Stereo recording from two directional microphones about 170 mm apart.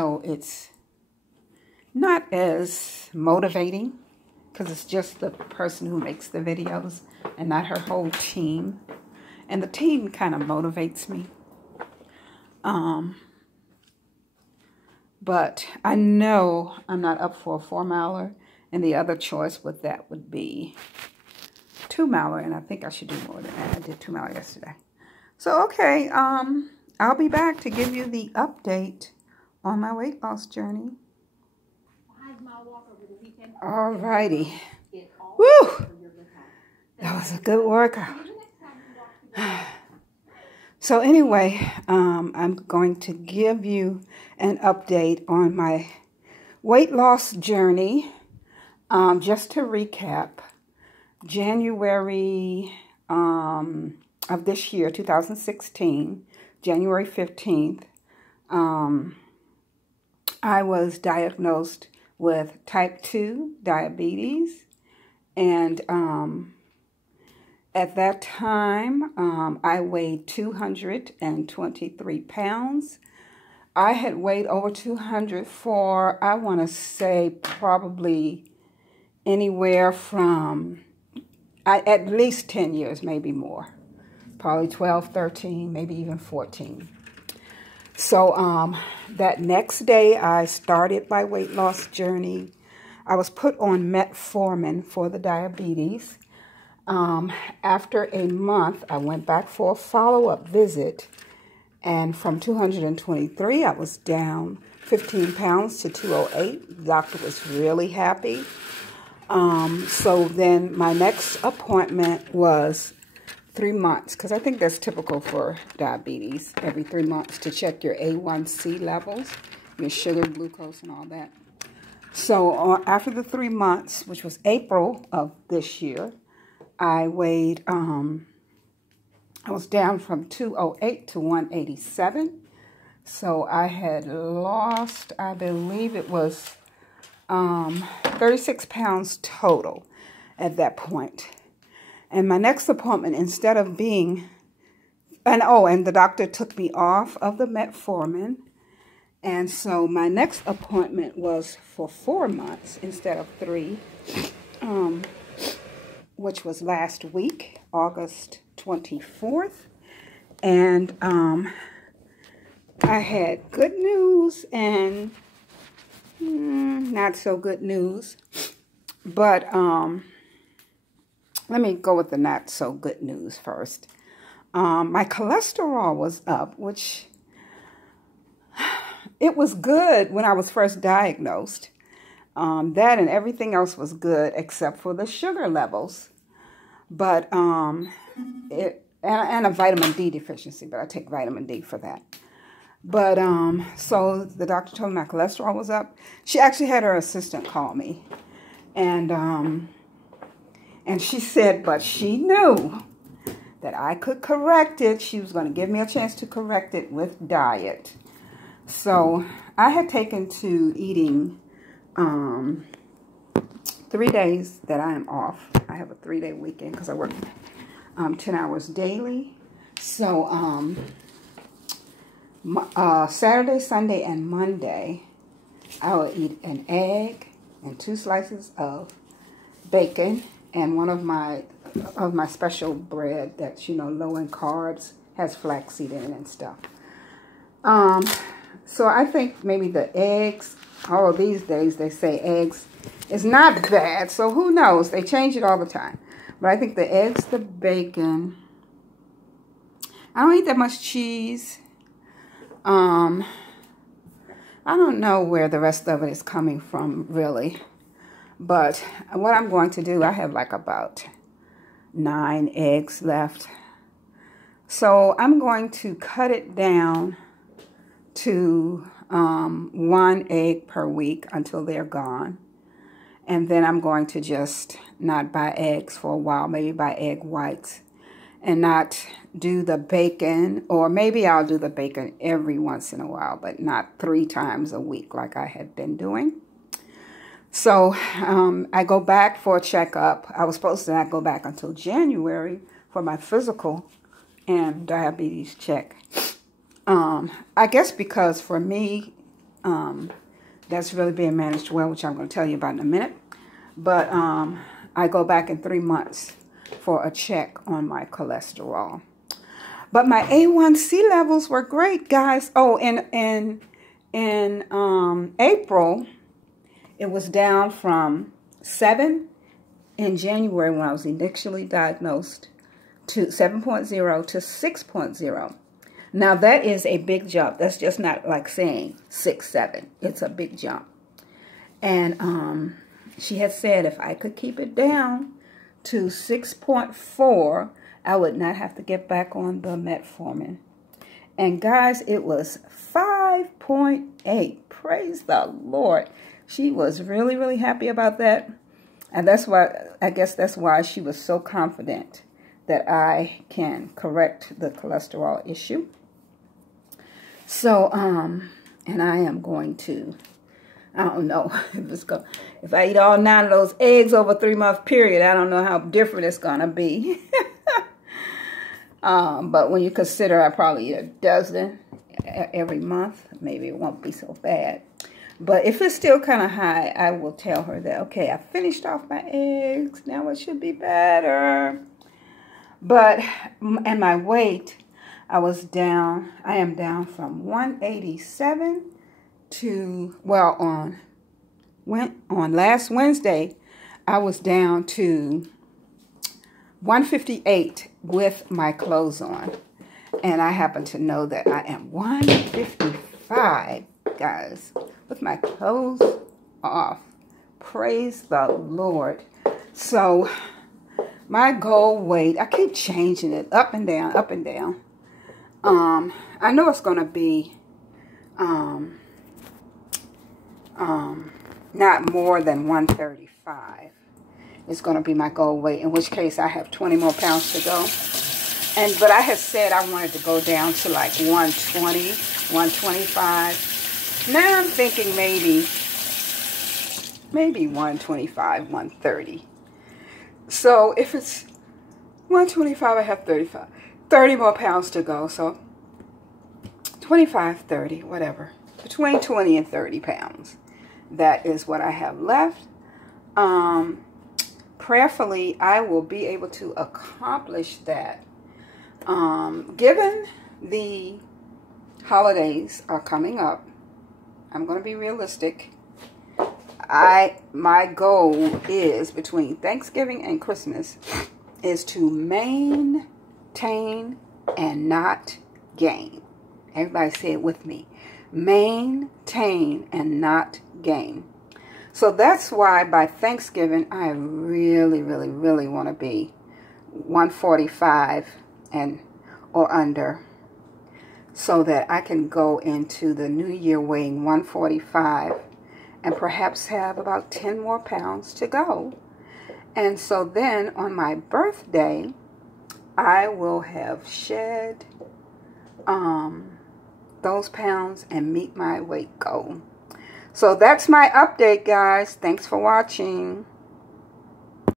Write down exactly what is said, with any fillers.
So it's not as motivating because it's just the person who makes the videos and not her whole team. And the team kind of motivates me. Um, but I know I'm not up for a four miler. And the other choice with that would be two miler. And I think I should do more than that. I did two miler yesterday. So, okay. Um, I'll be back to give you the update on my weight loss journey. All righty. Woo! That was a good workout. So anyway, um, I'm going to give you an update on my weight loss journey. Um, just to recap, January um, of this year, two thousand sixteen, January fifteenth, um, I was diagnosed with type two diabetes. And um, at that time, um, I weighed two hundred twenty-three pounds. I had weighed over two hundred for, I want to say, probably anywhere from I, at least ten years, maybe more. Probably twelve, thirteen, maybe even fourteen. So um, that next day, I started my weight loss journey. I was put on metformin for the diabetes. Um, after a month, I went back for a follow-up visit. And from two hundred twenty-three, I was down fifteen pounds to two oh eight. The doctor was really happy. Um, so then my next appointment was three months, because I think that's typical for diabetes, every three months to check your A one C levels, your sugar, glucose, and all that. So uh, after the three months, which was April of this year, I weighed, um, I was down from two oh eight to one eighty-seven. So I had lost, I believe it was um, thirty-six pounds total at that point. And my next appointment, instead of being, and oh, and the doctor took me off of the metformin. And so my next appointment was for four months instead of three, um, which was last week, August twenty-fourth. And um, I had good news and mm, not so good news. But um, let me go with the not so good news first. Um, my cholesterol was up, which it was good when I was first diagnosed. Um, that and everything else was good except for the sugar levels. But, um, it, and, and a vitamin D deficiency, but I take vitamin D for that. But, um, so the doctor told me my cholesterol was up. She actually had her assistant call me. And, um, and she said, but she knew that I could correct it. She was going to give me a chance to correct it with diet. So I had taken to eating um, three days that I am off. I have a three-day weekend because I work um, ten hours daily. So um, uh, Saturday, Sunday, and Monday, I will eat an egg and two slices of bacon and one of my of my special bread that's, you know, low in carbs, has flaxseed in it and stuff. Um, so I think maybe the eggs, all these days they say eggs is not bad. So who knows? They change it all the time. But I think the eggs, the bacon, I don't eat that much cheese. Um, I don't know where the rest of it is coming from, really. But what I'm going to do, I have like about nine eggs left. So I'm going to cut it down to um, one egg per week until they're gone. And then I'm going to just not buy eggs for a while, maybe buy egg whites, and not do the bacon, or maybe I'll do the bacon every once in a while, but not three times a week like I had been doing. So um, I go back for a checkup. I was supposed to not go back until January for my physical and diabetes check. Um, I guess because for me, um, that's really being managed well, which I'm going to tell you about in a minute. But um, I go back in three months for a check on my cholesterol. But my A one C levels were great, guys. Oh, and in, in um, April, it was down from seven in January when I was initially diagnosed to seven point zero to six point zero. Now, that is a big jump. That's just not like saying six, seven. It's a big jump. And um, she had said if I could keep it down to six point four, I would not have to get back on the metformin. And guys, it was five point eight. Praise the Lord. She was really, really happy about that. And that's why, I guess that's why she was so confident that I can correct the cholesterol issue. So, um, and I am going to, I don't know if it's going, if I eat all nine of those eggs over a three month period, I don't know how different it's going to be. um, but when you consider I probably eat a dozen every month, maybe it won't be so bad. But if it's still kind of high, I will tell her that, okay, I finished off my eggs. Now it should be better. But, and my weight, I was down, I am down from one eighty-seven to, well, on, went on last Wednesday, I was down to one fifty-eight with my clothes on. And I happen to know that I am one fifty-five, guys, with my clothes off. Praise the Lord. So, my goal weight, I keep changing it up and down, up and down. Um, I know it's going to be um, um, not more than one thirty-five. It's going to be my goal weight, in which case I have twenty more pounds to go. And but I had said I wanted to go down to like one twenty, one twenty-five. Now I'm thinking maybe, maybe one twenty-five, one thirty. So if it's one twenty-five, I have thirty-five, thirty more pounds to go. So twenty-five, thirty, whatever. Between twenty and thirty pounds. That is what I have left. Um, prayerfully, I will be able to accomplish that. Um, given the holidays are coming up, I'm going to be realistic. I my goal is between Thanksgiving and Christmas is to maintain and not gain. Everybody say it with me. Maintain and not gain. So that's why by Thanksgiving I really, really, really want to be one forty-five and or under, so that I can go into the new year weighing one forty-five. And perhaps have about ten more pounds to go. And so then on my birthday, I will have shed um, those pounds and meet my weight goal. So that's my update, guys. Thanks for watching.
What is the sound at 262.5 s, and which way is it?
Speech, 15° left (ahead or behind).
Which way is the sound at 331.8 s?
25° right (ahead or behind).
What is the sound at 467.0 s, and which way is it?
Speech, 10° right (ahead or behind).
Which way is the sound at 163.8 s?
5° left (ahead or behind).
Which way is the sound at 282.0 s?
5° left (ahead or behind).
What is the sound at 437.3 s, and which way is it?
Speech, 10° right (ahead or behind).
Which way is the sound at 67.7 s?
5° left (ahead or behind).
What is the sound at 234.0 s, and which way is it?
Speech, 15° right (ahead or behind).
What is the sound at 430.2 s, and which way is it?
Speech, 10° left (ahead or behind).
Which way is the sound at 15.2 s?
5° right (ahead or behind).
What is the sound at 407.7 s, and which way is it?
Speech, 20° left (ahead or behind).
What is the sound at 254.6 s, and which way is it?
A woman's voice, 10° left (ahead or behind).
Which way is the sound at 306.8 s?
10° left (ahead or behind).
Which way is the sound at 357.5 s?
15° right (ahead or behind).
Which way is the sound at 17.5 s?
10° right (ahead or behind).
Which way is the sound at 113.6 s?
20° left (ahead or behind).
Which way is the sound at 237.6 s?
10° right (ahead or behind).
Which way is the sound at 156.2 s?
Centre (ahead or behind).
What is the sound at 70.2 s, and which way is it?
Speech, 10° left (ahead or behind).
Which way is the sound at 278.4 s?
Centre (ahead or behind).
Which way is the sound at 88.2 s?
20° left (ahead or behind).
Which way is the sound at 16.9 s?
30° right (ahead or behind).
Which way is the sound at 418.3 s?
20° left (ahead or behind).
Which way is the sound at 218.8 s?
25° right (ahead or behind).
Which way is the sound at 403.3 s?
5° left (ahead or behind).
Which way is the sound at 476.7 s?
15° right (ahead or behind).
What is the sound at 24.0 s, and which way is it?
Speech, 10° left (ahead or behind).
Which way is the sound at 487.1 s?
10° right (ahead or behind).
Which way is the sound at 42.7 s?
10° left (ahead or behind).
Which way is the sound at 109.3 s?
10° left (ahead or behind).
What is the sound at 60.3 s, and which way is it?
Speech, centre (ahead or behind).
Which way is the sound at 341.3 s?
20° right (ahead or behind).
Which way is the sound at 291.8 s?
Centre (ahead or behind).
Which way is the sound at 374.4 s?
25° right (ahead or behind).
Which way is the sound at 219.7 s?
45° right (ahead or behind).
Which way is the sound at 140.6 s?
10° left (ahead or behind).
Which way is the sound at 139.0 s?
25° left (ahead or behind).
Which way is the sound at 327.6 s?
35° right (ahead or behind).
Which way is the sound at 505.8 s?
5° right (ahead or behind).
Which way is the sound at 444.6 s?
10° right (ahead or behind).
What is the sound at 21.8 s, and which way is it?
Speech, 15° right (ahead or behind).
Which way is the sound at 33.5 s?
5° right (ahead or behind).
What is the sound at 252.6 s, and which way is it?
A woman's voice, 5° left (ahead or behind).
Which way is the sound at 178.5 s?
5° left (ahead or behind).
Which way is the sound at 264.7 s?
15° left (ahead or behind).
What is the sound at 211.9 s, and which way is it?
Speech, 5° right (ahead or behind).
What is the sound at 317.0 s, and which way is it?
Speech, 10° right (ahead or behind).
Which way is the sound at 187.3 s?
5° left (ahead or behind).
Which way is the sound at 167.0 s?
15° right (ahead or behind).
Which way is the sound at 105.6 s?
40° left (ahead or behind).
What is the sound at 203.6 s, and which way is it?
Speech, 10° left (ahead or behind).